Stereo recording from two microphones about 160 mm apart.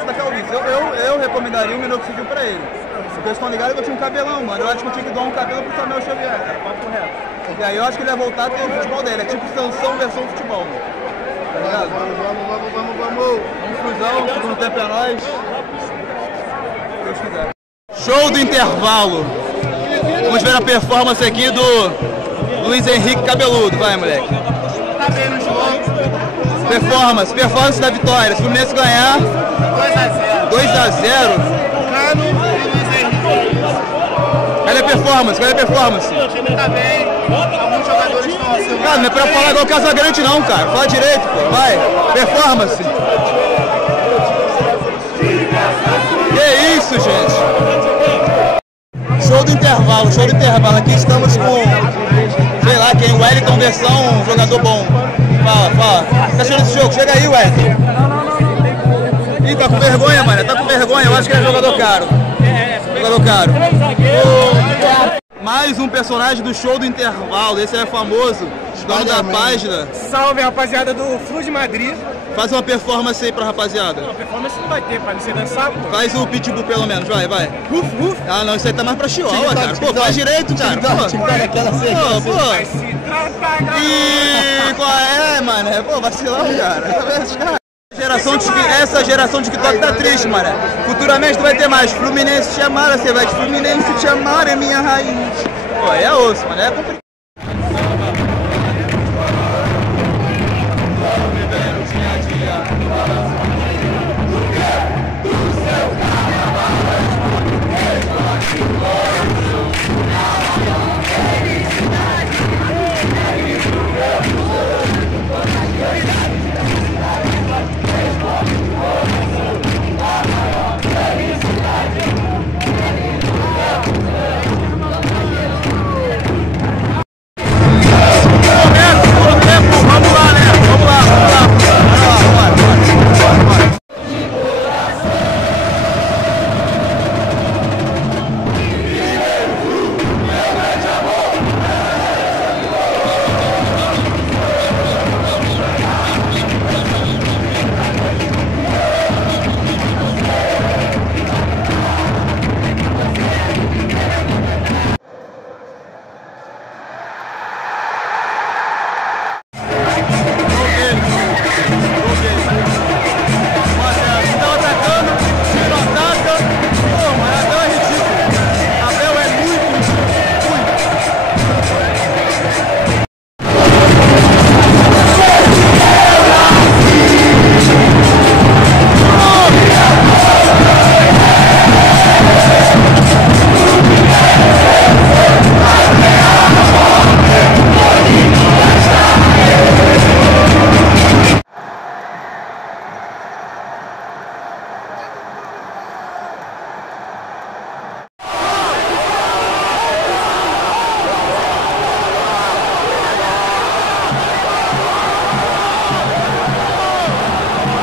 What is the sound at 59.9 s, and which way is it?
Speech, 10° right (ahead or behind).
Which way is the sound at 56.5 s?
60° right (ahead or behind).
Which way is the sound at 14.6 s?
15° right (ahead or behind).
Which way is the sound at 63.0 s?
20° right (ahead or behind).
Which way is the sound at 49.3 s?
30° right (ahead or behind).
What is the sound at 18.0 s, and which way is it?
A man's voice, 15° right (ahead or behind).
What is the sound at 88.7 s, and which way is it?
A man's voice, 10° right (ahead or behind).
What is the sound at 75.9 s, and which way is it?
Speech, centre (ahead or behind).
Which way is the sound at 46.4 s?
10° right (ahead or behind).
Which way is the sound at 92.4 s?
15° right (ahead or behind).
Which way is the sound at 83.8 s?
5° right (ahead or behind).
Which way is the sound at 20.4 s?
15° right (ahead or behind).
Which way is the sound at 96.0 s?
10° right (ahead or behind).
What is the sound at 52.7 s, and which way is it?
Music, 50° right (ahead or behind).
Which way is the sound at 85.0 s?
15° right (ahead or behind).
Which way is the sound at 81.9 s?
Centre (ahead or behind).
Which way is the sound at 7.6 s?
15° right (ahead or behind).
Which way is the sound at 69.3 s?
5° right (ahead or behind).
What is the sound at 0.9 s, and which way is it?
Speech, 20° right (ahead or behind).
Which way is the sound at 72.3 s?
5° right (ahead or behind).